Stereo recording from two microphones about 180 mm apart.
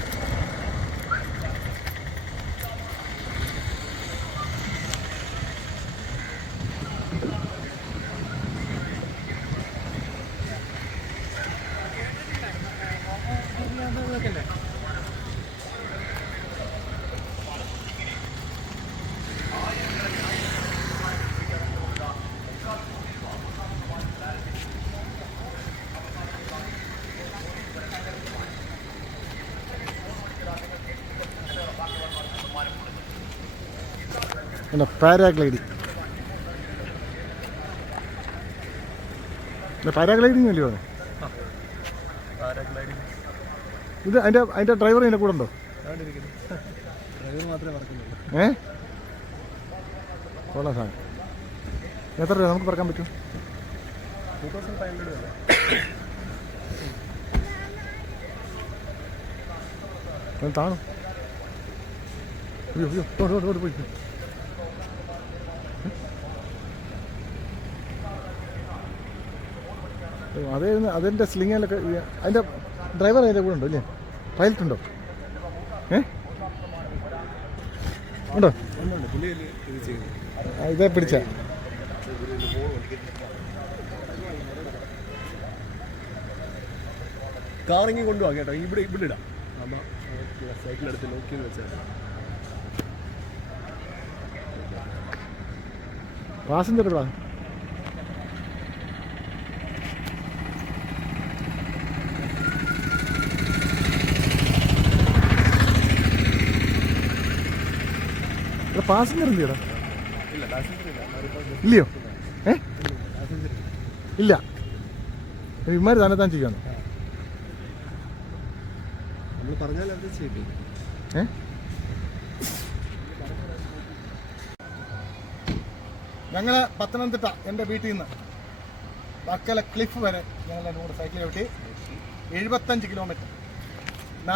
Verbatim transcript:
പിന്നെ paragliding paragliding അല്ലയോ ഇത്? അതിൻ്റെ അതിൻ്റെ ഡ്രൈവർ ഇതിൻ്റെ കൂടെ ഉണ്ടോ? ഏ കൊള്ളാം സാധനം. എത്ര രൂപ നമുക്ക് പറക്കാൻ പറ്റും? താണു അയ്യോ അയ്യോ ഓട് ഓട് ഓട് പോയി. അതേ അതിൻ്റെ സ്ലിങ്ങിലൊക്കെ അതിൻ്റെ ഡ്രൈവർ അതിൻ്റെ കൂടെ ഉണ്ടോ ഇല്ലേ? പൈലറ്റ് ഉണ്ടോ? ഏ ഉണ്ടോ? ഇതേ പിടിച്ച കാറിങ്ങി കൊണ്ടുപോകാം കേട്ടോ. ഇവിടെ ഇവിടെ ഇടാം. സൈക്കിളെടുത്ത് നോക്കിയെന്ന് വെച്ചാൽ പാസഞ്ചർ ഇവിടെ പാസഞ്ചർ ഇല്ലയോടാ? ഇല്ലയോ? ഏ ഇല്ല, ഇമാര് തന്നെ താൻ ചെയ്യാന്ന് ഏ ഞങ്ങൾ പത്തനംതിട്ട എൻ്റെ വീട്ടിൽ നിന്ന് വർക്കല ക്ലിഫ് വരെ ഞങ്ങളുടെ കൂടെ സൈക്കിൾ ചവിട്ടി എഴുപത്തഞ്ച് കിലോമീറ്റർ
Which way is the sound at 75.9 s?
10° left (ahead or behind).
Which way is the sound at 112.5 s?
Centre (ahead or behind).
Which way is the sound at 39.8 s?
10° left (ahead or behind).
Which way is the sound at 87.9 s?
70° left (ahead or behind).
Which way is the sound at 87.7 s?
50° left (ahead or behind).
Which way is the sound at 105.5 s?
35° left (ahead or behind).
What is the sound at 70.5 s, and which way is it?
Speech, 15° left (ahead or behind).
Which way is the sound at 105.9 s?
60° left (ahead or behind).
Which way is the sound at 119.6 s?
85° left.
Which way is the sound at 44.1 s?
5° right (ahead or behind).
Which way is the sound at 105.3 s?
15° left (ahead or behind).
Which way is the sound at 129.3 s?
15° left (ahead or behind).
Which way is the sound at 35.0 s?
5° right (ahead or behind).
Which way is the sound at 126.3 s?
10° left (ahead or behind).